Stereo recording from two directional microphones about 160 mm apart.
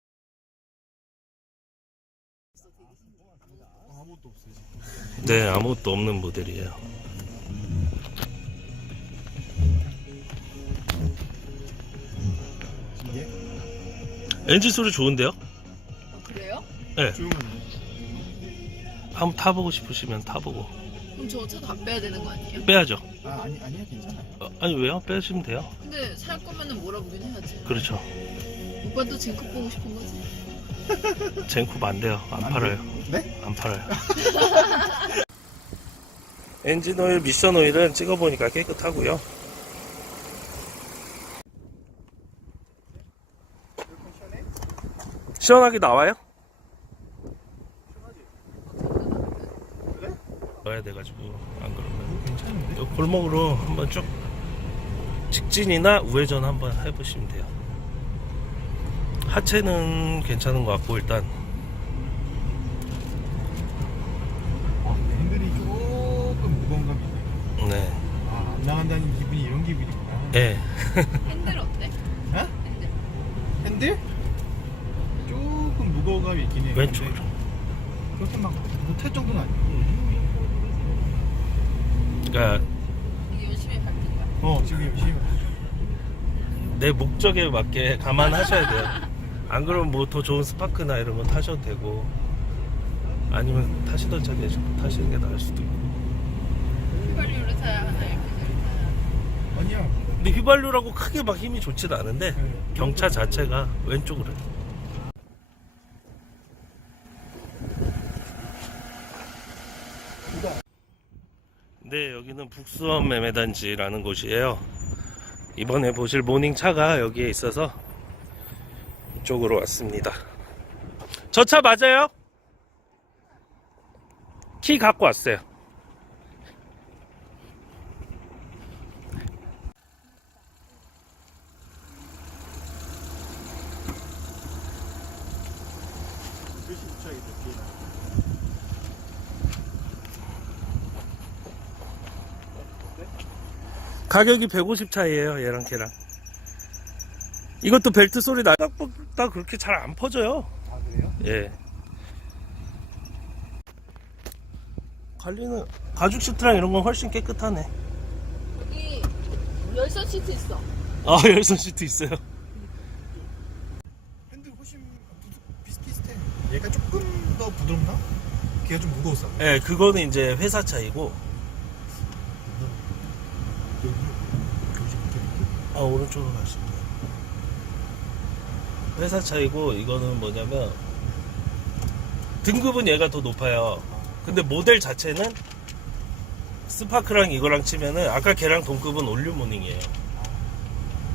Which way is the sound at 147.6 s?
15° right (ahead or behind).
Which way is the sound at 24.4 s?
10° right (ahead or behind).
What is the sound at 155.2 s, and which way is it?
Speech, 25° right (ahead or behind).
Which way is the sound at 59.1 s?
10° right (ahead or behind).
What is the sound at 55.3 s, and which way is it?
Speech, 15° right (ahead or behind).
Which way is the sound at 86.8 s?
10° right (ahead or behind).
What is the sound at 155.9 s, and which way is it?
Speech, centre (ahead or behind).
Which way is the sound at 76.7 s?
10° right (ahead or behind).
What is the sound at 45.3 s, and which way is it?
Speech, 10° right (ahead or behind).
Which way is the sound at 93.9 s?
30° right (ahead or behind).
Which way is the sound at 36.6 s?
20° right (ahead or behind).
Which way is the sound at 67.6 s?
Centre (ahead or behind).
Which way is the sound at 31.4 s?
10° right (ahead or behind).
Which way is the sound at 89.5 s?
15° right (ahead or behind).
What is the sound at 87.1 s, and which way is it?
A man's voice, 30° right (ahead or behind).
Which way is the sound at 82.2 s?
10° right (ahead or behind).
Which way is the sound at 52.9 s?
25° right (ahead or behind).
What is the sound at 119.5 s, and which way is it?
Speech, 20° right (ahead or behind).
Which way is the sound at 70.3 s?
5° right (ahead or behind).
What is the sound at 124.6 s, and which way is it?
Speech, 10° right (ahead or behind).